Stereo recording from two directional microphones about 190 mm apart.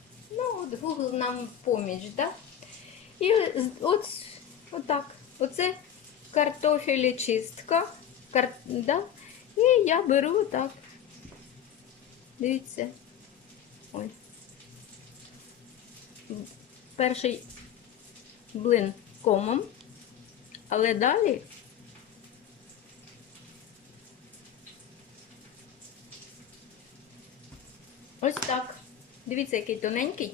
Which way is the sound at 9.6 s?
40° left (ahead or behind).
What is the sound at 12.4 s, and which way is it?
Speech, 40° left (ahead or behind).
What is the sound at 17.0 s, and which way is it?
A woman's voice, 35° left (ahead or behind).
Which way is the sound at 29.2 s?
40° left (ahead or behind).